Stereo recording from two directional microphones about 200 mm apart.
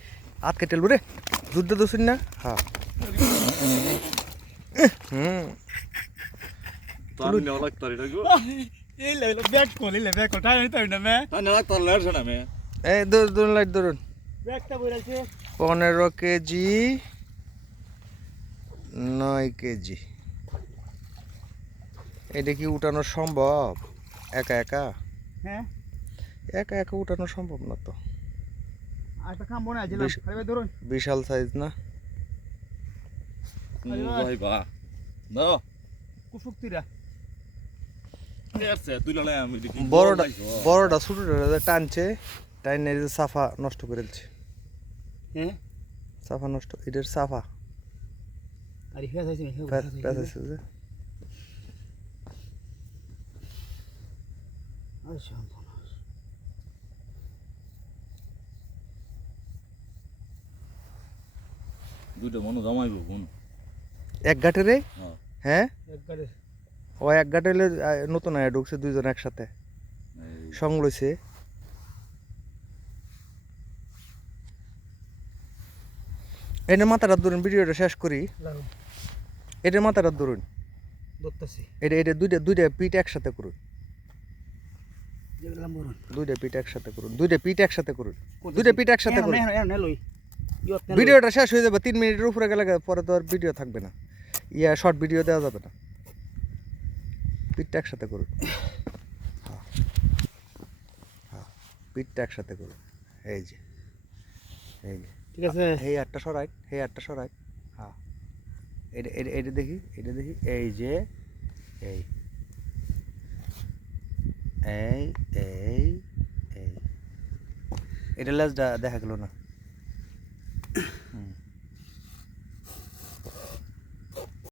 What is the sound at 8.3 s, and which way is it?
Speech, 30° left (ahead or behind).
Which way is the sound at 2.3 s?
5° left (ahead or behind).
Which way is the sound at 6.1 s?
40° left (ahead or behind).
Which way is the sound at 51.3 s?
50° left (ahead or behind).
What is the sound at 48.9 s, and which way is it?
Speech, 30° left (ahead or behind).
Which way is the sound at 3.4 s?
25° left (ahead or behind).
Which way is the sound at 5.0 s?
5° left (ahead or behind).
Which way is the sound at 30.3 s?
10° left (ahead or behind).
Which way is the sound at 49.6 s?
Centre (ahead or behind).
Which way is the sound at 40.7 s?
Centre (ahead or behind).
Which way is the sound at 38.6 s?
55° left (ahead or behind).